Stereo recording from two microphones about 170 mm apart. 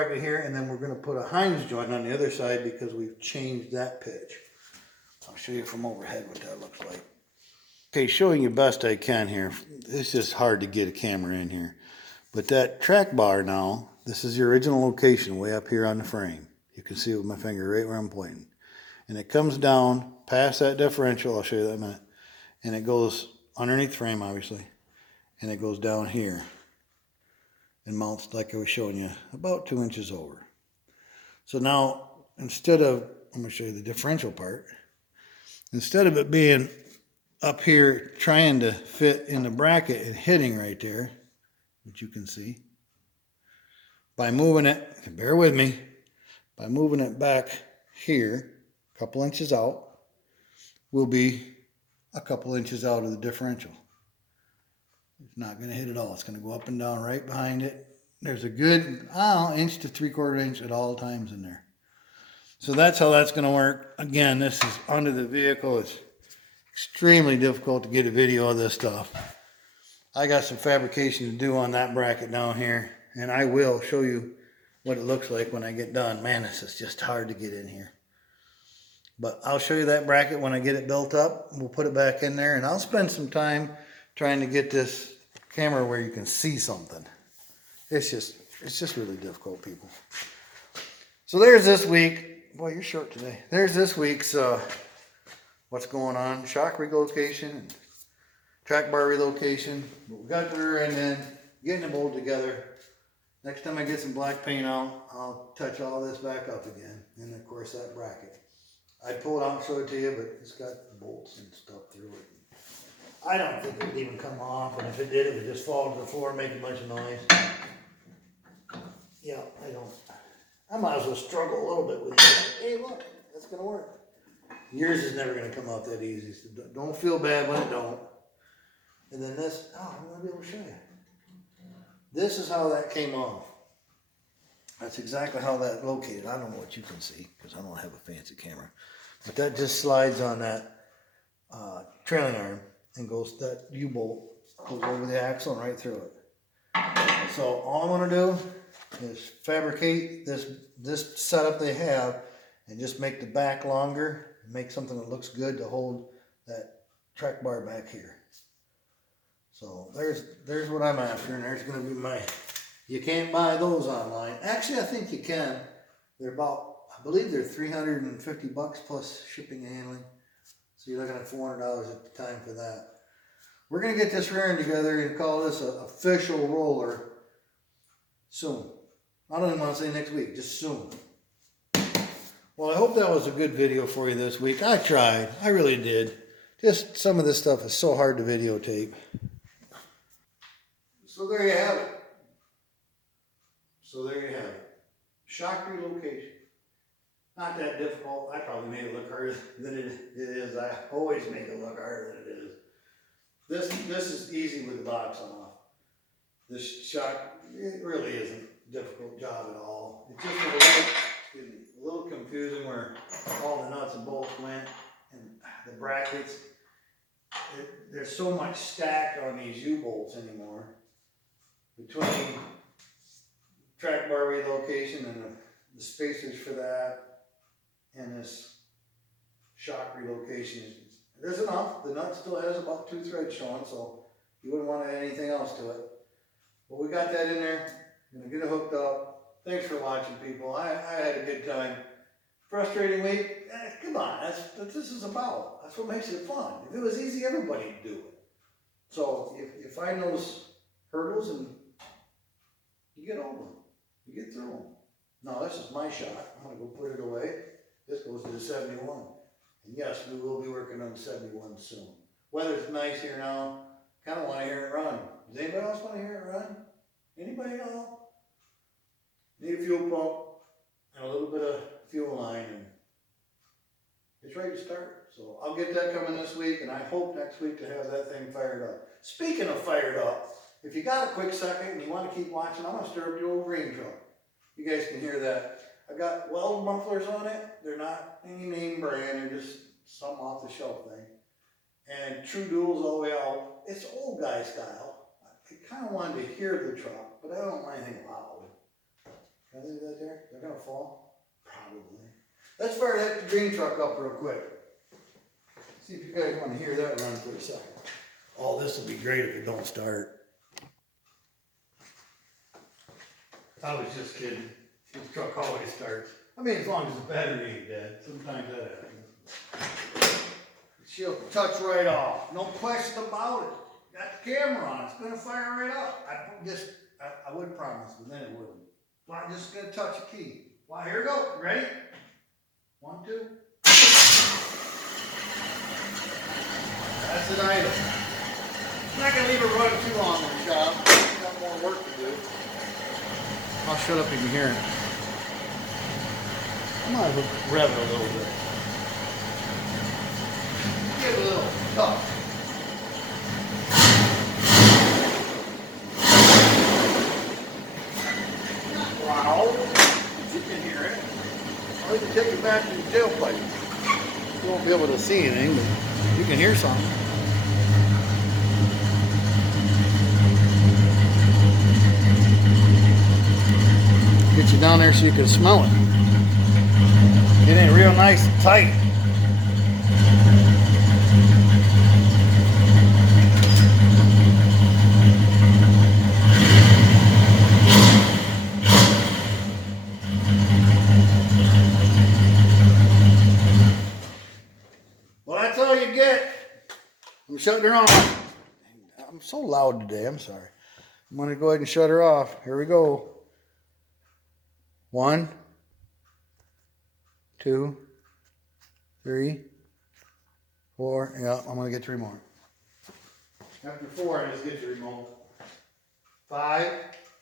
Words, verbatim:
right here, and then we're going to put a Heinz joint on the other side because we've changed that pitch. I'll show you from overhead what that looks like. Okay, showing you best I can here. It's just hard to get a camera in here. But that track bar now, this is the original location way up here on the frame. You can see it with my finger right where I'm pointing. And it comes down past that differential, I'll show you that in a minute. And it goes underneath the frame, obviously. And it goes down here. And mounts, like I was showing you, about two inches over. So now, instead of, I'm going to show you the differential part. Instead of it being up here trying to fit in the bracket and hitting right there, which you can see, by moving it, bear with me, by moving it back here, a couple inches out, will be a couple inches out of the differential. It's not going to hit at all. It's going to go up and down right behind it. There's a good oh, inch to three quarter inch at all times in there. So that's how that's going to work. Again, this is under the vehicle. It's extremely difficult to get a video of this stuff. I got some fabrication to do on that bracket down here, and I will show you what it looks like when I get done. Man, this is just hard to get in here. But I'll show you that bracket when I get it built up. We'll put it back in there, and I'll spend some time trying to get this camera where you can see something. It's just, it's just really difficult, people. So there's this week. Boy, you're short today. There's this week's uh, what's going on. Shock relocation, track bar relocation. But we got the rear end in, getting the mold together. Next time I get some black paint out, I'll touch all this back up again. And of course that bracket. I'd pull it out and show it to you, but it's got bolts and stuff through it. I don't think it would even come off, and if it did, it would just fall to the floor and make a bunch of noise. Yeah, I don't. I might as well struggle a little bit with it. Hey, look, that's going to work. Yours is never going to come out that easy, so don't feel bad when it don't. And then this, oh, I'm going to be able to show you. This is how that came off. That's exactly how that located. I don't know what you can see, because I don't have a fancy camera. But that just slides on that uh, trailing arm. And goes, that U-bolt goes over the axle and right through it. So all I want to do is fabricate this this setup they have and just make the back longer and make something that looks good to hold that track bar back here. So there's there's what I'm after, and there's going to be my, you can't buy those online. Actually, I think you can. They're about, I believe they're three hundred fifty bucks plus shipping and handling. So you're looking at four hundred dollars at the time for that. We're going to get this rear end together and call this an official roller soon. I don't even want to say next week, just soon. Well, I hope that was a good video for you this week. I tried. I really did. Just some of this stuff is so hard to videotape. So there you have it. So there you have it. Shock relocation. Not that difficult. I probably made it look harder than it is. I always make it look harder than it is. This this is easy with the box off. This shock, it really isn't a difficult job at all. It's just a little, excuse me, a little confusing where all the nuts and bolts went and the brackets. It, there's so much stacked on these U-bolts anymore between track bar relocation and the, the spacers for that and this shock relocation. There's enough. The nut still has about two threads showing, so you wouldn't want to add anything else to it. But we got that in there. Gonna get it hooked up. Thanks for watching, people. I, I had a good time. Frustrating week? Eh, come on, that's what this is about. That's what makes it fun. If it was easy, everybody would do it. So if you find those hurdles and you get over them, you get through them. Now this is my shot. I'm gonna go put it away. This goes to the seventy-one. And yes, we will be working on the seventy-one soon. Weather's nice here now. Kind of want to hear it run. Does anybody else want to hear it run? Anybody at all? Need a fuel pump and a little bit of fuel line, and it's ready to start. So I'll get that coming this week, and I hope next week to have that thing fired up. Speaking of fired up, if you got a quick second and you want to keep watching, I'm going to stir up the old green truck. You guys can hear that. I got weld mufflers on it. They're not any name brand, they're just some off the shelf thing. And true duals all the way out. It's old guy style. I kind of wanted to hear the truck, but I don't mind anything loud. Can I leave that there? Is that going to fall? Probably. Let's fire that green truck up real quick. See if you guys want to hear that run for a second. Oh, this will be great if it don't start. I was just kidding. This truck always starts. I mean, as long as the battery ain't dead. Sometimes that happens. She'll touch right off. No question about it. Got the camera on. It's going to fire right up. I just, I, I wouldn't promise, but then it wouldn't. Well, I'm just going to touch a key. Well, here we go. Ready? One, two. That's an item. I'm not going to leave it running too long in the shop. Got more work to do. I'll shut up if you can hear it. I might as well rev it a little bit. Give it a little tough. Wow. You can hear it. I'll have to take it back to the tailpipe. You won't be able to see anything, but you can hear something. Get you down there so you can smell it. It ain't real nice and tight. Well, that's all you get. I'm shutting her off. I'm so loud today, I'm sorry. I'm going to go ahead and shut her off. Here we go. One, two, three, four. Yeah, I'm going to get three more. After four, I just get the remote. Five,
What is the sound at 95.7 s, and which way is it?
A man's voice, centre (ahead or behind).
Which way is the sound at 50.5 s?
35° left (ahead or behind).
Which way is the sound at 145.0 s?
5° left (ahead or behind).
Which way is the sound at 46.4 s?
35° left (ahead or behind).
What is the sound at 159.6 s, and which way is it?
A man's voice, 15° left (ahead or behind).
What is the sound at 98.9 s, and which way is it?
A man's voice, 20° left (ahead or behind).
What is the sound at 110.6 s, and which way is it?
Speech, 15° left (ahead or behind).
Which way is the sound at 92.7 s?
5° left (ahead or behind).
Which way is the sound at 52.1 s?
40° left (ahead or behind).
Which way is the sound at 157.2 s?
20° left (ahead or behind).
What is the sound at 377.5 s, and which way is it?
Speech, 20° left (ahead or behind).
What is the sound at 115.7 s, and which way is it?
Speech, 15° left (ahead or behind).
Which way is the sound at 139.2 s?
25° left (ahead or behind).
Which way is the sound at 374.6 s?
25° left (ahead or behind).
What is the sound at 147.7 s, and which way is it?
Speech, 5° left (ahead or behind).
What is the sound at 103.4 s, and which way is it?
Speech, 5° left (ahead or behind).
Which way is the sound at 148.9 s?
25° left (ahead or behind).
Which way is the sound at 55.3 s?
35° left (ahead or behind).